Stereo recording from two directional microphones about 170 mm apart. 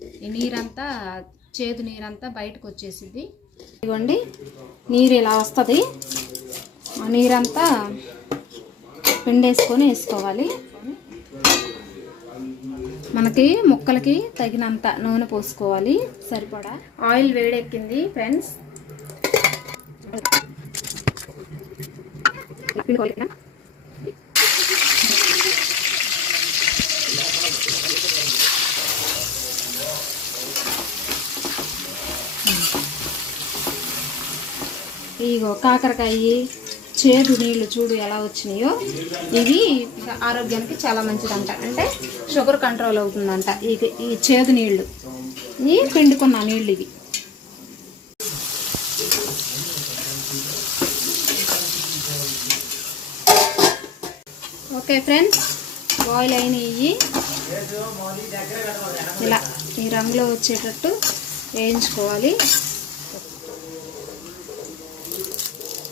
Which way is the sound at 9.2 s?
20° left (ahead or behind).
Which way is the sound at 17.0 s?
50° left (ahead or behind).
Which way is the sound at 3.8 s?
35° left (ahead or behind).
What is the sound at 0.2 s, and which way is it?
A woman's voice, centre (ahead or behind).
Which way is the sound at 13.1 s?
50° left (ahead or behind).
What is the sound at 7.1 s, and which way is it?
A woman's voice, 5° left (ahead or behind).